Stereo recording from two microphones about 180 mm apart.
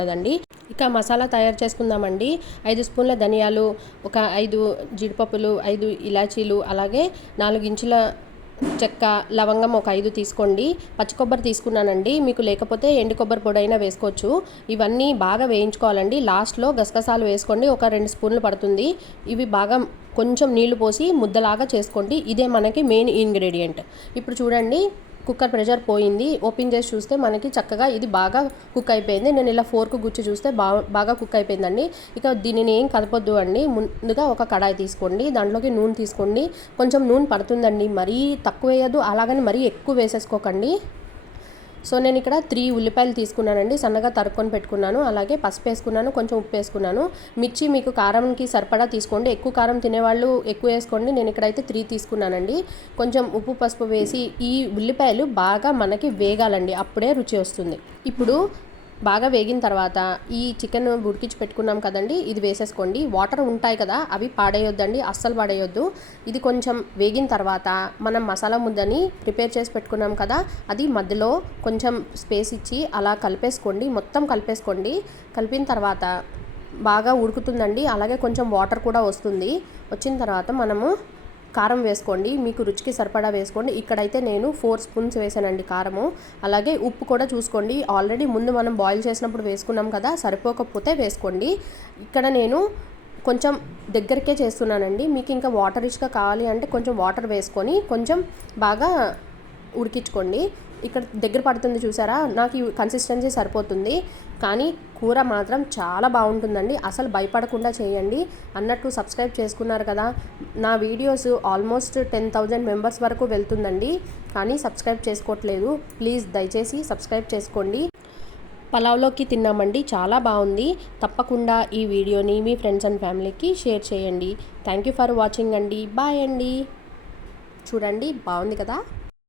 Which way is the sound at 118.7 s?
35° left (ahead or behind).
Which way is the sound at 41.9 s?
20° left (ahead or behind).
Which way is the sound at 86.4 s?
20° left (ahead or behind).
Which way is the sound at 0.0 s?
30° left (ahead or behind).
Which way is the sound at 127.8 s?
20° left (ahead or behind).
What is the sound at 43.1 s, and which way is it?
A woman's voice, 20° left (ahead or behind).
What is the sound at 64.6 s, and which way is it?
A woman's voice, 20° left (ahead or behind).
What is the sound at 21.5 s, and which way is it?
A woman's voice, 25° left (ahead or behind).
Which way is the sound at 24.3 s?
20° left (ahead or behind).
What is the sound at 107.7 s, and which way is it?
A woman's voice, 15° left (ahead or behind).